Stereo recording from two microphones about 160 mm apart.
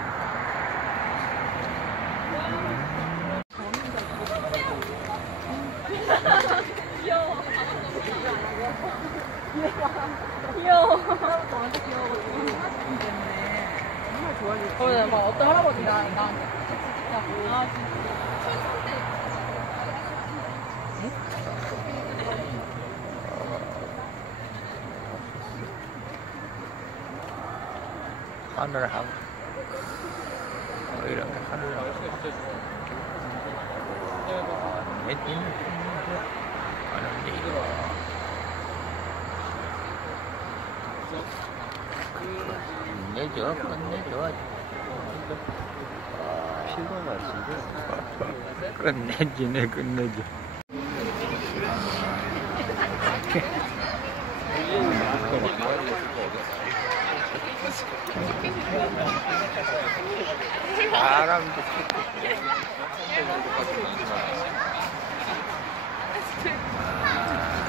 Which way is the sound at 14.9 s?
55° left (ahead or behind).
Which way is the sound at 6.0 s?
40° right (ahead or behind).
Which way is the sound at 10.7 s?
25° right (ahead or behind).